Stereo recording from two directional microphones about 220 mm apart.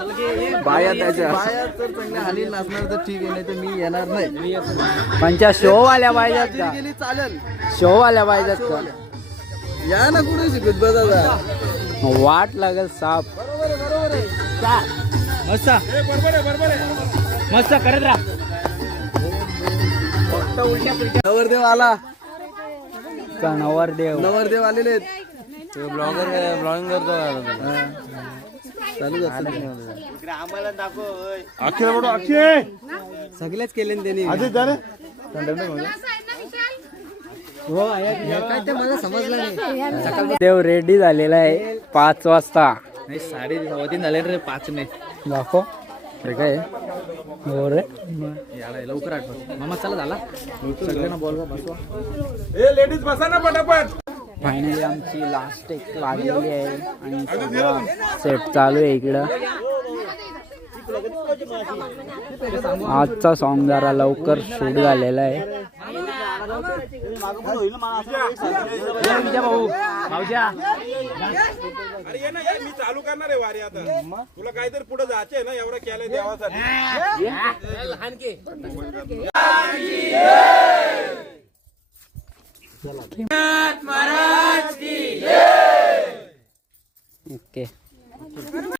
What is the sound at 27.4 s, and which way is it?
A man's voice, 45° left (ahead or behind).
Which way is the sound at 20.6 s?
25° right (ahead or behind).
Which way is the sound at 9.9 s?
50° left (ahead or behind).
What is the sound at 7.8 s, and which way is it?
Speech, 20° left (ahead or behind).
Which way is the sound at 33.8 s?
40° right (ahead or behind).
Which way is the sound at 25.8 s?
10° left (ahead or behind).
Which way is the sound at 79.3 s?
10° right (ahead or behind).